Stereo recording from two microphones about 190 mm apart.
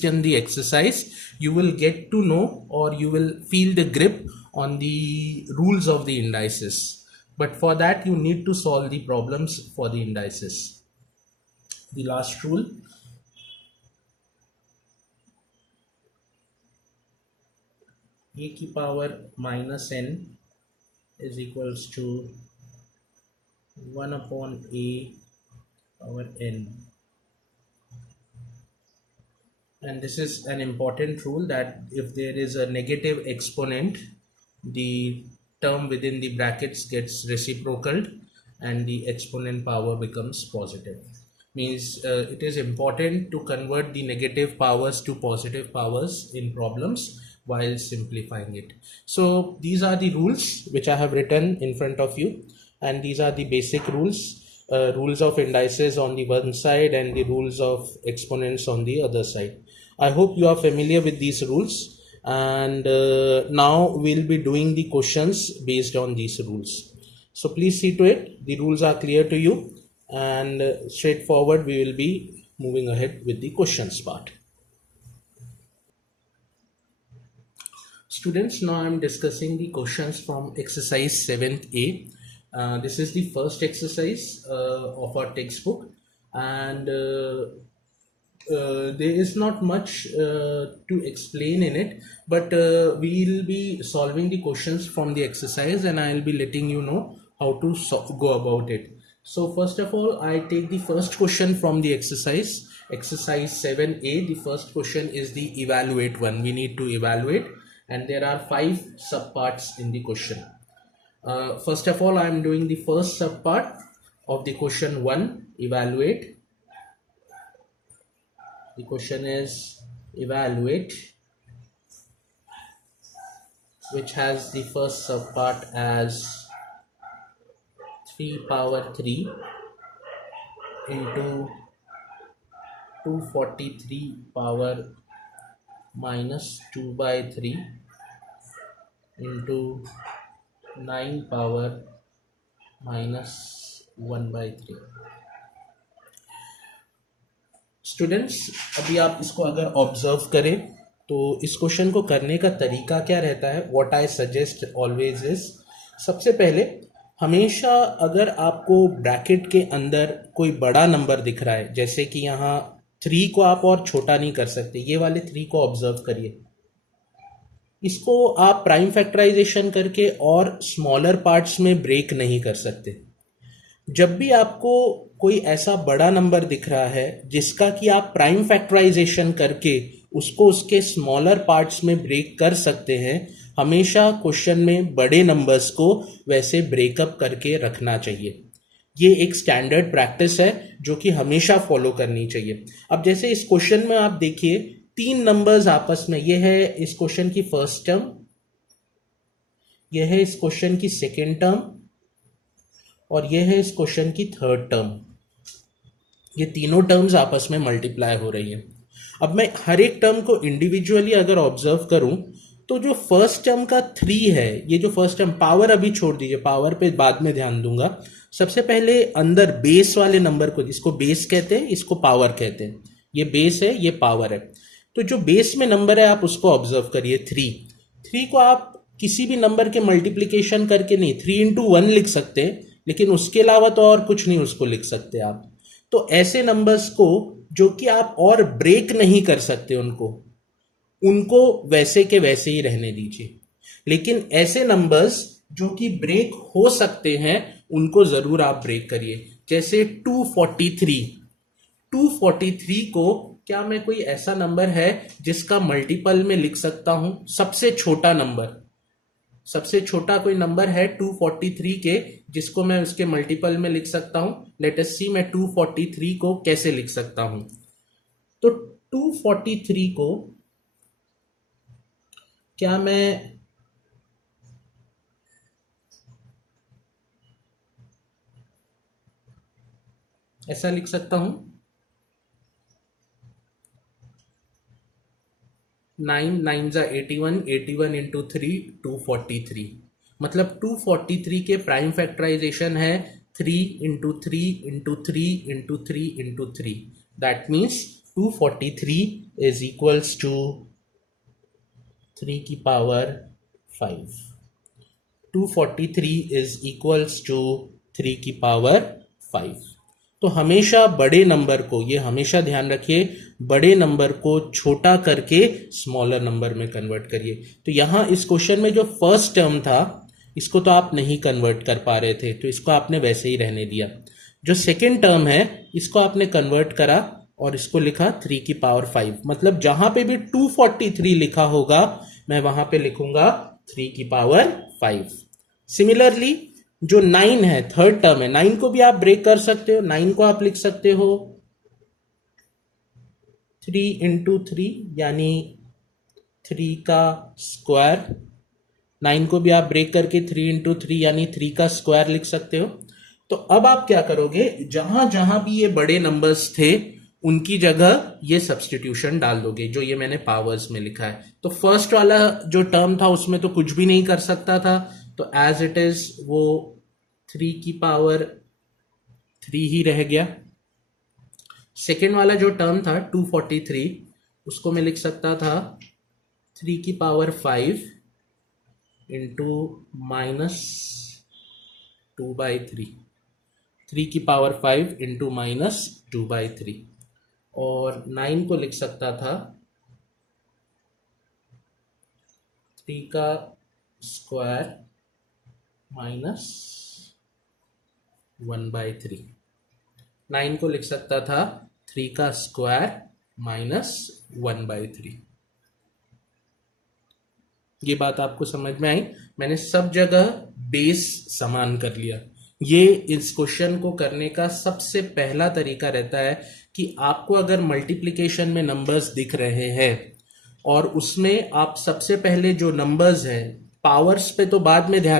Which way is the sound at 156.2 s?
50° left (ahead or behind).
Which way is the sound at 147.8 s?
60° left (ahead or behind).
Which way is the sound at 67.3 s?
45° left (ahead or behind).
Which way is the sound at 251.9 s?
55° left (ahead or behind).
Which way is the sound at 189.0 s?
45° left (ahead or behind).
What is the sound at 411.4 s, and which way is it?
Speech, 45° left (ahead or behind).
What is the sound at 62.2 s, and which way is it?
Mantra, 30° left (ahead or behind).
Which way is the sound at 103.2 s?
60° left (ahead or behind).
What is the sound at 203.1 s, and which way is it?
Speech, 50° left (ahead or behind).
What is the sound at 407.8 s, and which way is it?
Speech, 35° left (ahead or behind).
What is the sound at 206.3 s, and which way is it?
Speech, 50° left (ahead or behind).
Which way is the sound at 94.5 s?
60° left (ahead or behind).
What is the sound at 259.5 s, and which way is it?
Speech, 50° left (ahead or behind).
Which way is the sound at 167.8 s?
50° left (ahead or behind).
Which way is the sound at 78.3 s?
60° left (ahead or behind).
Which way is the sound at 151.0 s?
35° left (ahead or behind).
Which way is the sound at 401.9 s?
55° left (ahead or behind).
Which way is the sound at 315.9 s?
35° left (ahead or behind).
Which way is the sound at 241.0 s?
40° left (ahead or behind).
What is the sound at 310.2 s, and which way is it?
Speech, 45° left (ahead or behind).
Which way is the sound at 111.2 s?
60° left (ahead or behind).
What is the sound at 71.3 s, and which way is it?
Speech, 35° left (ahead or behind).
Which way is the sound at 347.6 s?
40° left (ahead or behind).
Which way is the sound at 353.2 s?
50° left (ahead or behind).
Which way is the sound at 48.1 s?
60° left (ahead or behind).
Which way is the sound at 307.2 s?
45° left (ahead or behind).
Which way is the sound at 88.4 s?
60° left (ahead or behind).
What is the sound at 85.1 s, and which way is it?
Speech, 60° left (ahead or behind).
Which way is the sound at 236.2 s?
50° left (ahead or behind).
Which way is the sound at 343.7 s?
50° left (ahead or behind).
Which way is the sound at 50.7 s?
30° left (ahead or behind).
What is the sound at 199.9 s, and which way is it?
Speech, 50° left (ahead or behind).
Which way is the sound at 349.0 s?
35° left (ahead or behind).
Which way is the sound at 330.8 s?
35° left (ahead or behind).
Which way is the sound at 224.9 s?
50° left (ahead or behind).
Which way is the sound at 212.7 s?
40° left (ahead or behind).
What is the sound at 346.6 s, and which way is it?
Speech, 50° left (ahead or behind).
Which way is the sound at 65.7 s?
30° left (ahead or behind).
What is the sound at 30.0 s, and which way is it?
Speech, 60° left (ahead or behind).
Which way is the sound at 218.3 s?
50° left (ahead or behind).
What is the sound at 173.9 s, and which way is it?
Speech, 50° left (ahead or behind).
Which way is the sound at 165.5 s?
45° left (ahead or behind).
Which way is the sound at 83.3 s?
60° left (ahead or behind).